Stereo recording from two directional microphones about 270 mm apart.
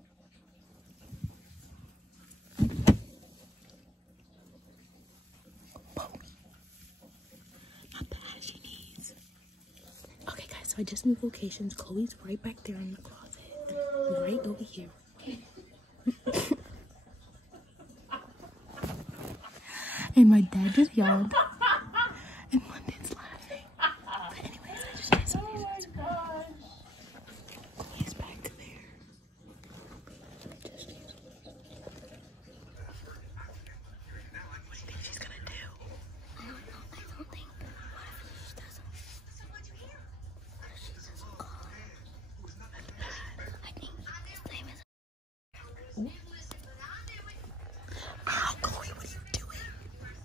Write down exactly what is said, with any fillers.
So I just moved locations. Chloe's right back there in the closet. Right over here. And my dad just yawned. And London's laughing. But anyways, I just tried some of these. He's back there. I just used What do you think she's gonna do? I don't know. I don't think. What if she doesn't? Ow, Chloe, what are you doing?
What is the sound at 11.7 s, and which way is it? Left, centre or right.
Speech, centre.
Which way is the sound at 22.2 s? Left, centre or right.
Centre.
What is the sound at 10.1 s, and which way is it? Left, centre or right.
Whispering, centre.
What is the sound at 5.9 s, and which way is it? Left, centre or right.
Dog, right.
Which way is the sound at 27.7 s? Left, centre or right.
Right.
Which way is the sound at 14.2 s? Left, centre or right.
Centre.